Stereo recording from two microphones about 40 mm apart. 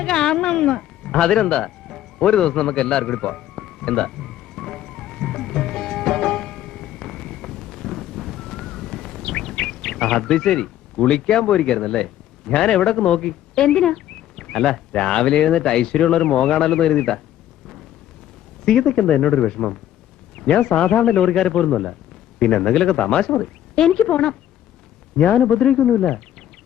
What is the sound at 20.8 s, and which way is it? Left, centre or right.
A woman's voice, left.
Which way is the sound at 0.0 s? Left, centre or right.
Centre.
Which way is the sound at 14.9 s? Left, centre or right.
Centre.